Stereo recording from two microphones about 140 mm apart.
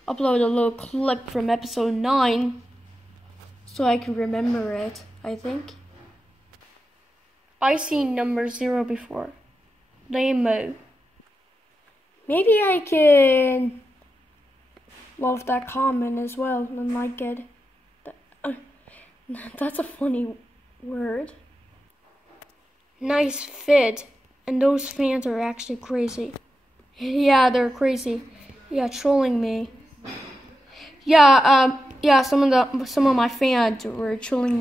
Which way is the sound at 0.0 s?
5° left (ahead or behind).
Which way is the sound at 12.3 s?
15° left (ahead or behind).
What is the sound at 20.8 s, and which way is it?
Speech, 10° left (ahead or behind).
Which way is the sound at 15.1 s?
15° left (ahead or behind).